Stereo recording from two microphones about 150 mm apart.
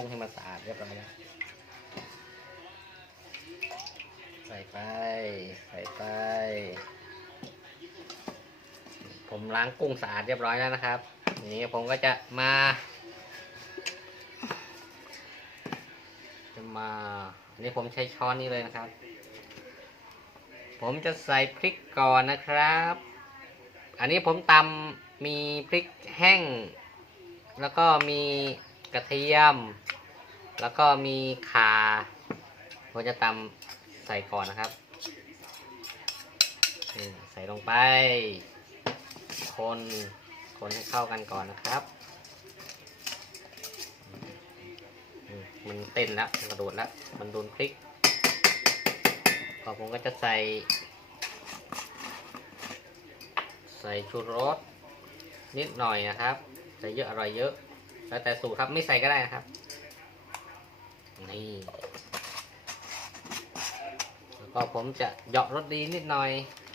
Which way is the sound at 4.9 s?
15° right (ahead or behind).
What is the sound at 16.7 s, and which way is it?
Speech, 10° right (ahead or behind).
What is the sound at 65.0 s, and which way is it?
Speech, 10° right (ahead or behind).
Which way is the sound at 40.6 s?
10° right (ahead or behind).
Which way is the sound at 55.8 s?
15° right (ahead or behind).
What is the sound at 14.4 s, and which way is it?
Music, 15° left (ahead or behind).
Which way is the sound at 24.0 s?
Centre (ahead or behind).